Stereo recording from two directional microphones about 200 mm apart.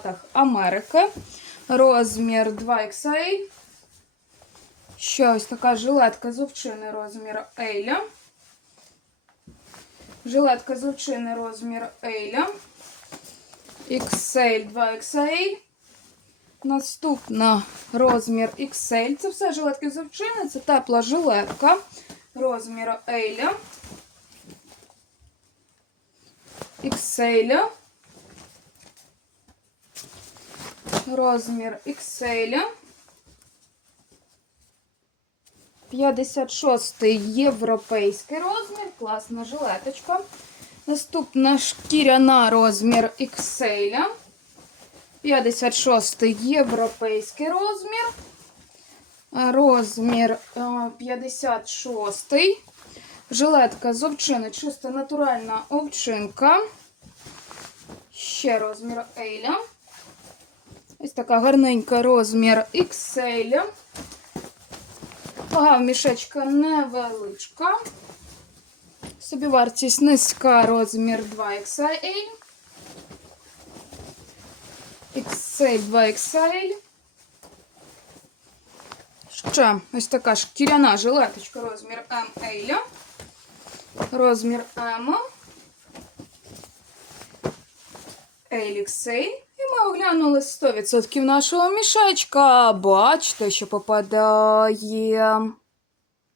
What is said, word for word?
Америка, розмір два ікс ель. Ще ось така жилетка з овчини розмір Еля. Жилетка з овчини розмір Еля. ікс ель, два ікс ель. Наступна розмір ікс ель. Це все жилетки з овчини. Це тепла жилетка розміру Еля. ікс ель. Розмір ікс ель. п'ятдесят шостий європейський розмір. Класна жилеточка. Наступна шкіряна розмір ікс ель. п'ятдесят шостий європейський розмір. Розмір п'ятдесят шостий. Жилетка з овчини, чисто натуральна овчинка. Ще розмір Еля. Ось така гарненька розмір ікс ель. Вага в мішечка невеличка. Собівартість низька, розмір два ікс ель. ікс ель, два ікс ель. Ще ось така шкіряна жилеточка, розмір ем ель. Розмір М. ель ікс ель. І ми оглянули сто відсотків нашого мішечка. Бачите, що попадає.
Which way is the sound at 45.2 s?
45° left (ahead or behind).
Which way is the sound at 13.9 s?
55° left (ahead or behind).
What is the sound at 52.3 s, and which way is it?
Speech, 40° left (ahead or behind).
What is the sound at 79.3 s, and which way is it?
Speech, 40° left (ahead or behind).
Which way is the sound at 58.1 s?
55° left (ahead or behind).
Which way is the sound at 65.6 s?
50° left (ahead or behind).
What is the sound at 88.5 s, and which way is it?
Speech, 55° left (ahead or behind).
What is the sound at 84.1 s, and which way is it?
Speech, 55° left (ahead or behind).